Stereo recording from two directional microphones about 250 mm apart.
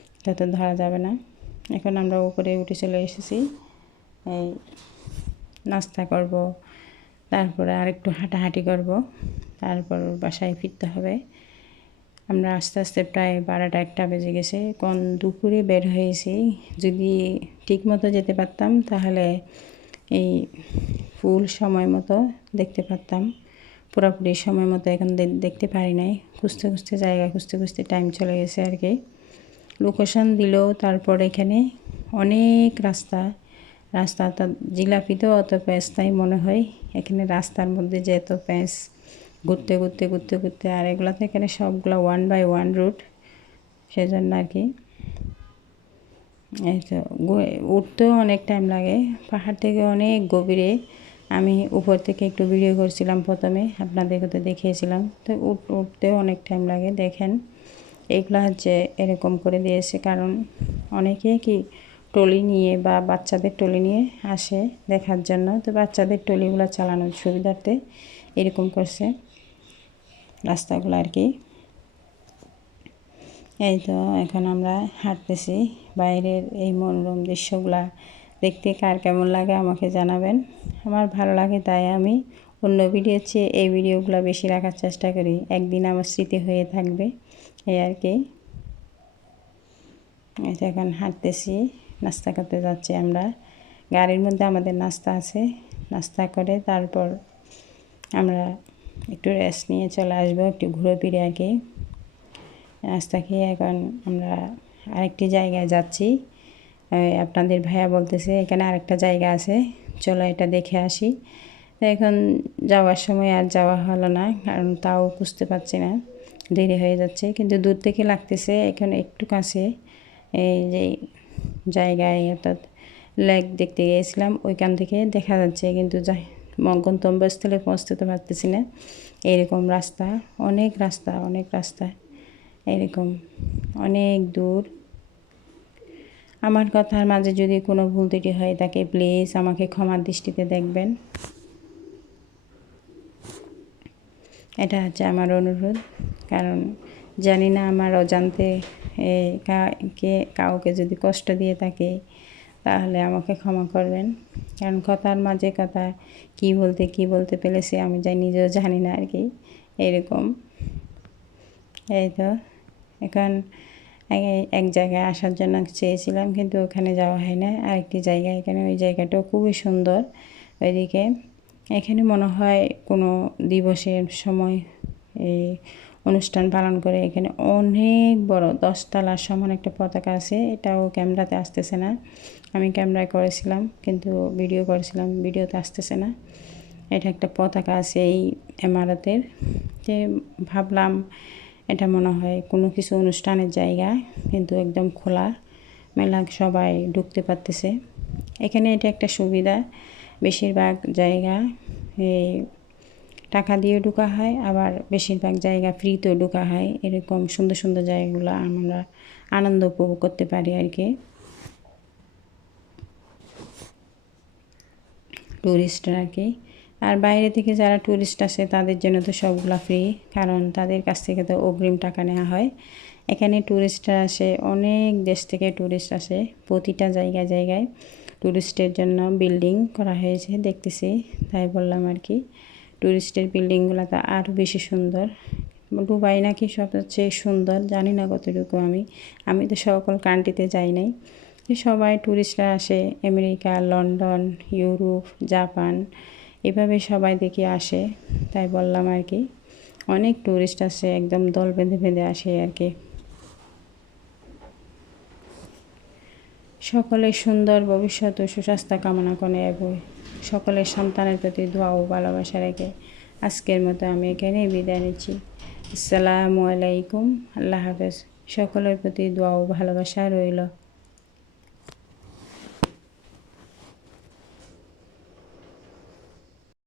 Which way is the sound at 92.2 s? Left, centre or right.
Left.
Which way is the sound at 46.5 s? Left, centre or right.
Left.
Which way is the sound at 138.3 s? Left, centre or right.
Left.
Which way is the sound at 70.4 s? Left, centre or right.
Left.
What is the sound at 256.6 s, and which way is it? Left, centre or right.
Speech, left.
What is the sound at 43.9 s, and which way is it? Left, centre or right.
A woman's voice, left.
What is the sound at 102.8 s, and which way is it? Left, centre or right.
Speech, left.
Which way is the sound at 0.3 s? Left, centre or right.
Left.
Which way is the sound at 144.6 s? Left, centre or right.
Left.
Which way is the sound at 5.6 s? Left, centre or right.
Left.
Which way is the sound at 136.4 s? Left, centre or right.
Left.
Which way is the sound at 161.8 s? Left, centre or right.
Left.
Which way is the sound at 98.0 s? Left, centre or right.
Left.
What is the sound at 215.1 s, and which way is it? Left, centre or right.
Speech, left.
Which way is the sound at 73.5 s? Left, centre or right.
Left.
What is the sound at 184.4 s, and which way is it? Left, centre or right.
Speech, left.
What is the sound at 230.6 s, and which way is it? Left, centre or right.
Speech, left.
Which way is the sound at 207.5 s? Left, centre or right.
Left.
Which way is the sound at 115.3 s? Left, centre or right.
Left.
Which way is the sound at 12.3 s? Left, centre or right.
Left.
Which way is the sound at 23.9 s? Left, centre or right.
Left.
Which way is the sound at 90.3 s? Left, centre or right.
Left.